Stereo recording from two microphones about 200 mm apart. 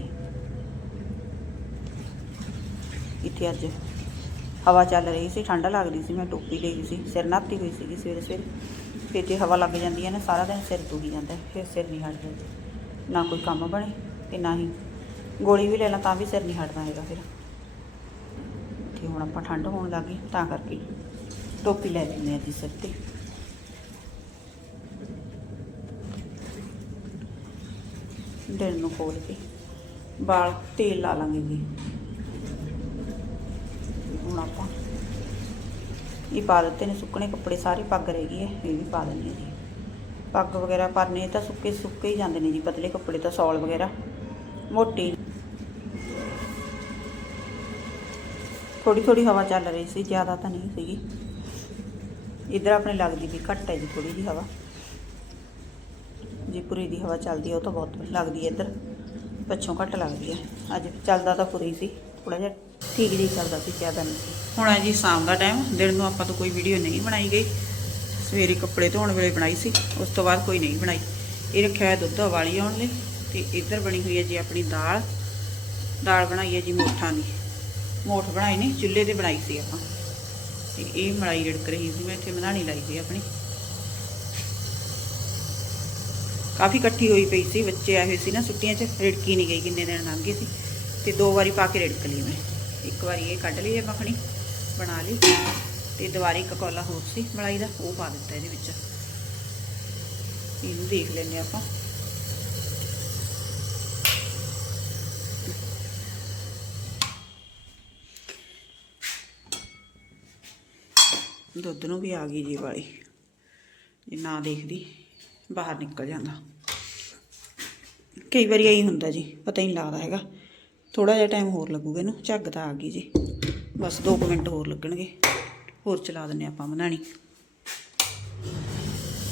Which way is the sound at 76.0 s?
5° right (ahead or behind).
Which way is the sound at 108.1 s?
25° right (ahead or behind).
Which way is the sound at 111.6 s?
10° right (ahead or behind).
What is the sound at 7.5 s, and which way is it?
Speech, 45° left (ahead or behind).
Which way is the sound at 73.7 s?
5° right (ahead or behind).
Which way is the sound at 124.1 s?
10° right (ahead or behind).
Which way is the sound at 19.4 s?
5° left (ahead or behind).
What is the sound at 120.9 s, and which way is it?
A woman's voice, 25° right (ahead or behind).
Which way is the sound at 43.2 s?
10° left (ahead or behind).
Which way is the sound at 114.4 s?
25° right (ahead or behind).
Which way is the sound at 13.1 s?
5° left (ahead or behind).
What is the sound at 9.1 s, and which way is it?
A woman's voice, centre (ahead or behind).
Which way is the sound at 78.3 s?
15° right (ahead or behind).